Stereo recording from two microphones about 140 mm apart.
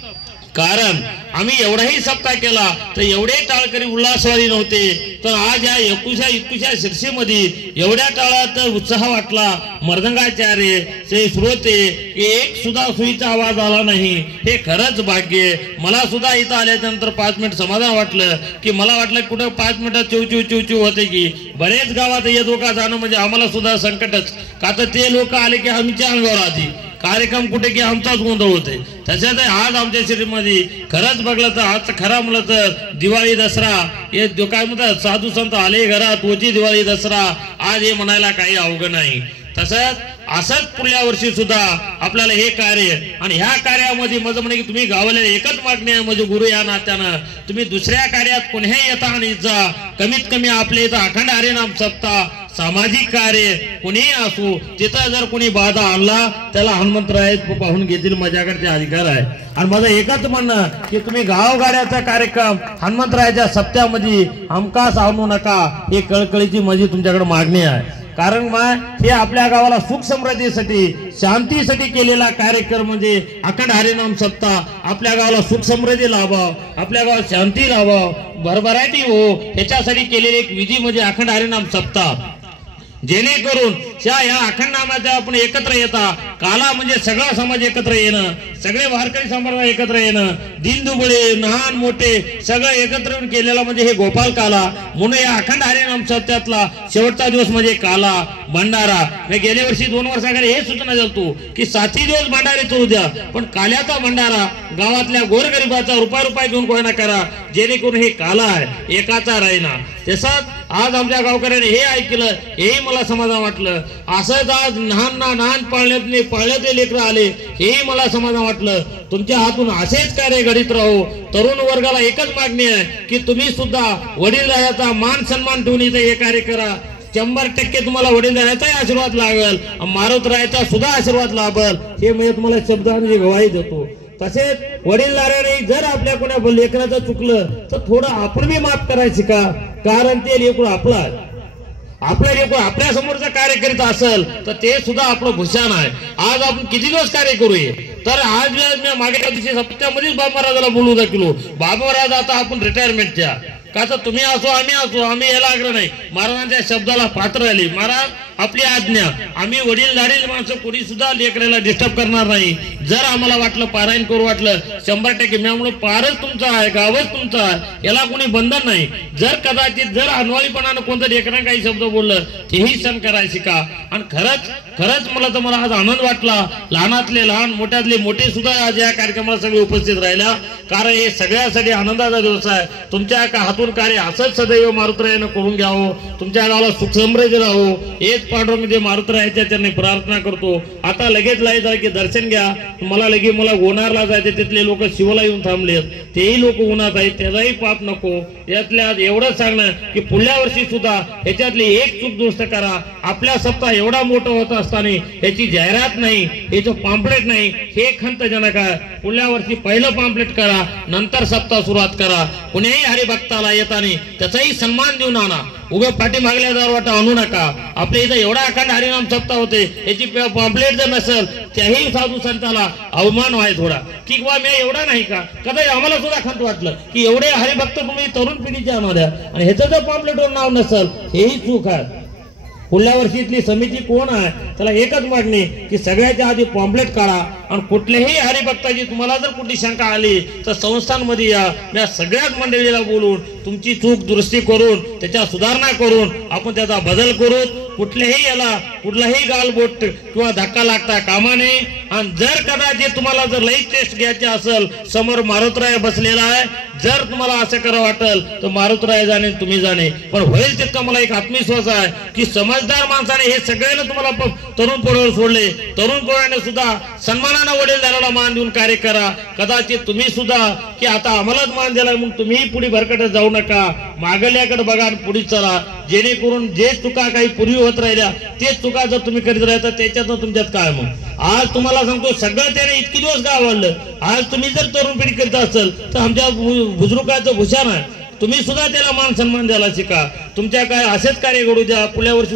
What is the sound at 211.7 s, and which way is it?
A man's voice, 60° left (ahead or behind).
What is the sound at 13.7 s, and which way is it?
A man's voice, 40° left (ahead or behind).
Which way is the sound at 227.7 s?
55° left (ahead or behind).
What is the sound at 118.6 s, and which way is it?
A man's voice, 80° left.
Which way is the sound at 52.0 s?
35° left (ahead or behind).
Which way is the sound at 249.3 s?
60° left (ahead or behind).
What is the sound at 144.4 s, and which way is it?
A man's voice, 60° left (ahead or behind).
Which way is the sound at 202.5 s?
65° left (ahead or behind).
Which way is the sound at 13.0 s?
25° left (ahead or behind).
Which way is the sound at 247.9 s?
60° left (ahead or behind).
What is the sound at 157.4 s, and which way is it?
A man's voice, 55° left (ahead or behind).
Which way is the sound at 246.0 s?
55° left (ahead or behind).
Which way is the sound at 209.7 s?
80° left.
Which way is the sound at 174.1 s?
60° left (ahead or behind).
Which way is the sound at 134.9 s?
55° left (ahead or behind).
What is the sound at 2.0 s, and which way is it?
A man's voice, 35° left (ahead or behind).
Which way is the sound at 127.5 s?
55° left (ahead or behind).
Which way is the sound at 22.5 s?
50° left (ahead or behind).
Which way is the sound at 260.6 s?
55° left (ahead or behind).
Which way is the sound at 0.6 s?
55° left (ahead or behind).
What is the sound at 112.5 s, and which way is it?
A man's voice, 60° left (ahead or behind).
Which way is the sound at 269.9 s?
60° left (ahead or behind).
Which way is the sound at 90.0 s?
50° left (ahead or behind).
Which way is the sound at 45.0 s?
50° left (ahead or behind).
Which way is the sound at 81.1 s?
55° left (ahead or behind).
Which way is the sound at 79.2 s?
90° left.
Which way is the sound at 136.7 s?
55° left (ahead or behind).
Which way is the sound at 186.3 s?
75° left (ahead or behind).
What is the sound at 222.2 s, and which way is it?
A man's voice, 60° left (ahead or behind).